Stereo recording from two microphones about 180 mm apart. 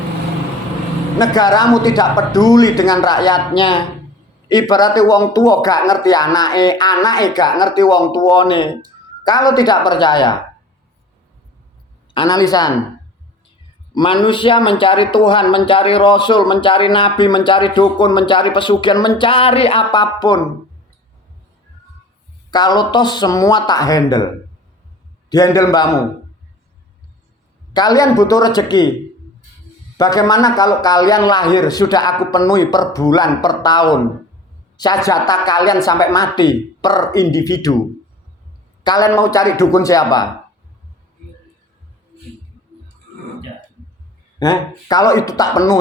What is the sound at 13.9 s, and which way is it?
A man's voice, 25° left (ahead or behind).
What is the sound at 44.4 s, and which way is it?
A man's voice, 20° left (ahead or behind).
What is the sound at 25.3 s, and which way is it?
A man's voice, 20° left (ahead or behind).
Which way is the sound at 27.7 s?
20° left (ahead or behind).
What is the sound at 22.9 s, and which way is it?
A man's voice, 25° left (ahead or behind).